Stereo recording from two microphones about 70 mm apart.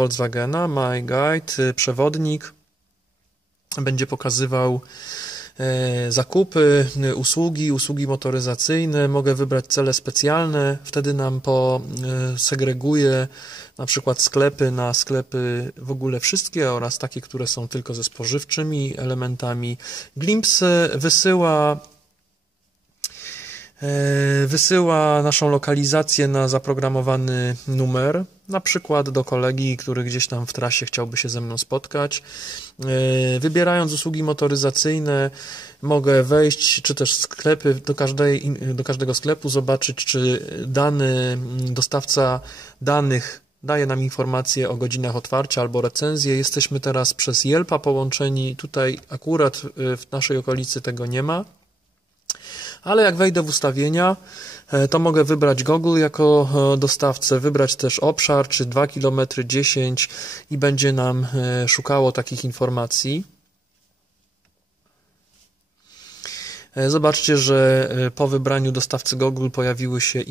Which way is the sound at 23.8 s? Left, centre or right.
Left.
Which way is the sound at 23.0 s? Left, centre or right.
Left.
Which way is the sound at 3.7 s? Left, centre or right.
Left.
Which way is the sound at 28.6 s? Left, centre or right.
Left.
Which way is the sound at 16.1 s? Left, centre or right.
Left.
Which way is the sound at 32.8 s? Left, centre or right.
Left.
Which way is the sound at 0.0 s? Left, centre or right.
Left.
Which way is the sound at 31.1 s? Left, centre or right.
Left.